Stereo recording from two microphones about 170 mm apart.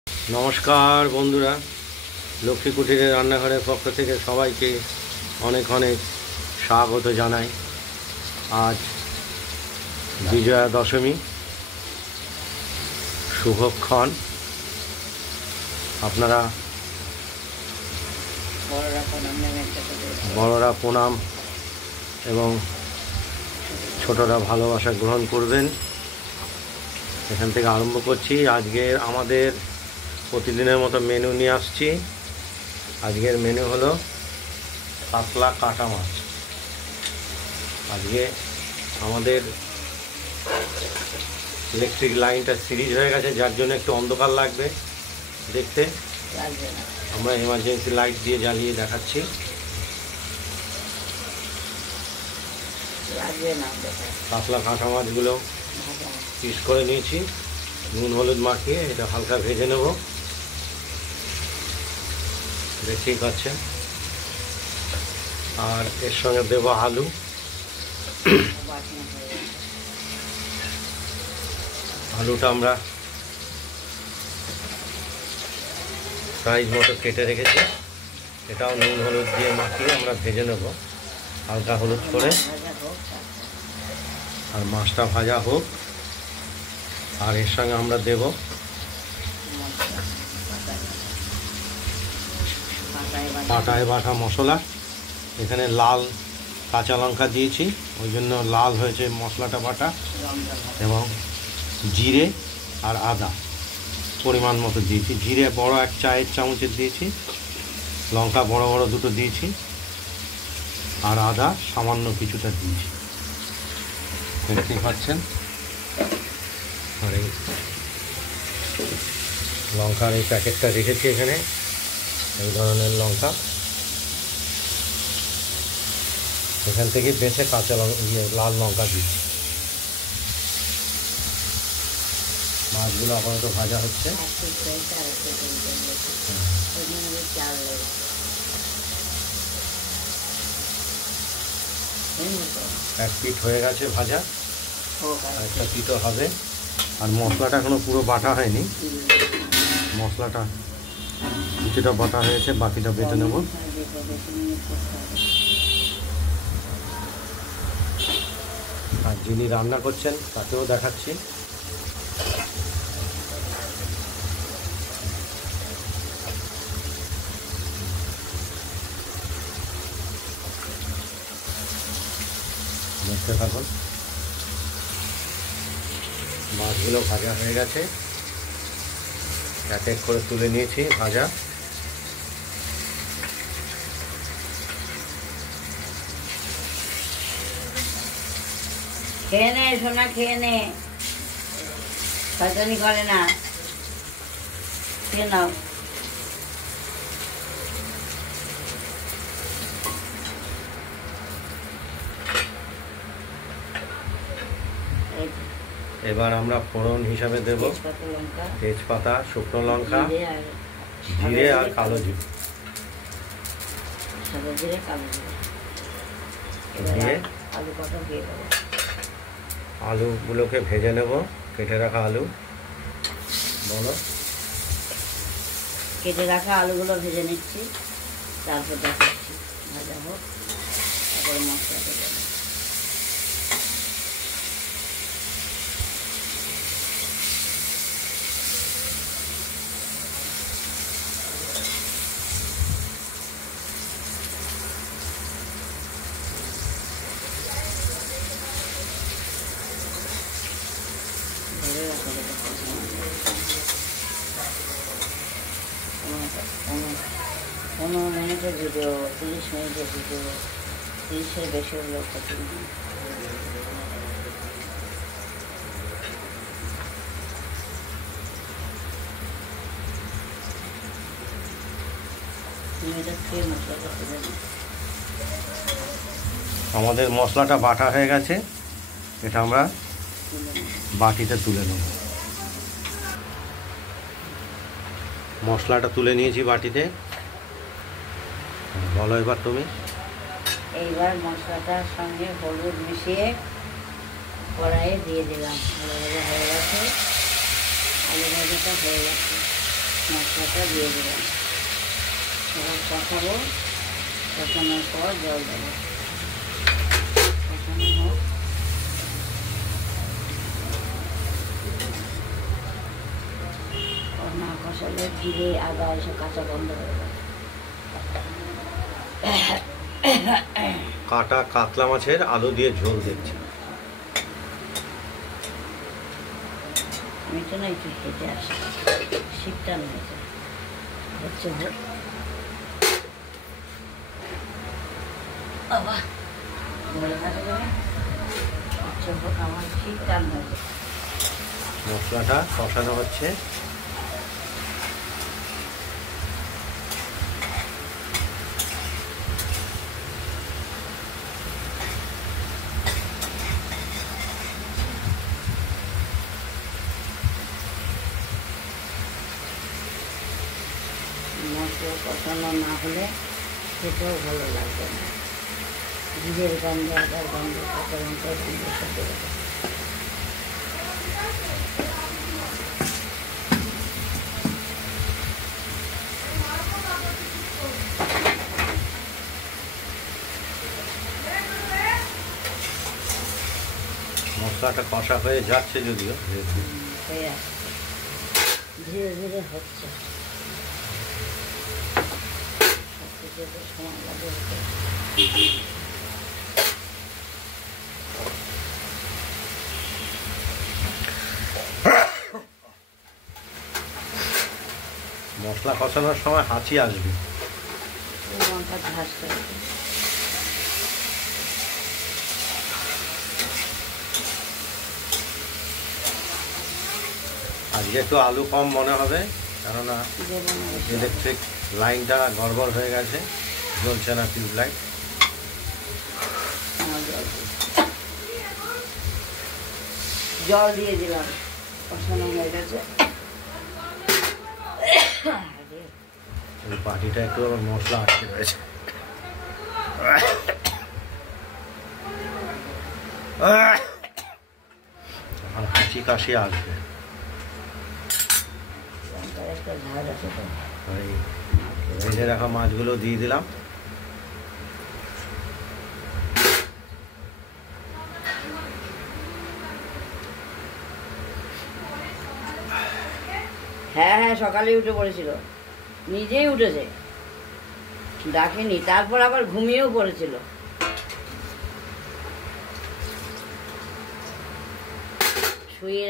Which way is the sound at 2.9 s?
30° left (ahead or behind).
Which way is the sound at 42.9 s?
20° left (ahead or behind).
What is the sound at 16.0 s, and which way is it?
Speech, 20° left (ahead or behind).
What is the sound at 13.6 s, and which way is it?
Speech, 20° left (ahead or behind).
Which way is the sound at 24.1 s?
25° left (ahead or behind).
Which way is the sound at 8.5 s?
25° left (ahead or behind).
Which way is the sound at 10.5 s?
20° left (ahead or behind).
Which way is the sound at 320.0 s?
35° right (ahead or behind).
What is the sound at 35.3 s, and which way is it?
Speech, 25° left (ahead or behind).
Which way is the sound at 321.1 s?
25° left (ahead or behind).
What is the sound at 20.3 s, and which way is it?
Speech, 25° left (ahead or behind).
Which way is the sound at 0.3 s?
15° left (ahead or behind).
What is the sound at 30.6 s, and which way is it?
Speech, 5° left (ahead or behind).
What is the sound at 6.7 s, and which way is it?
Speech, 25° left (ahead or behind).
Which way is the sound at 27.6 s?
25° left (ahead or behind).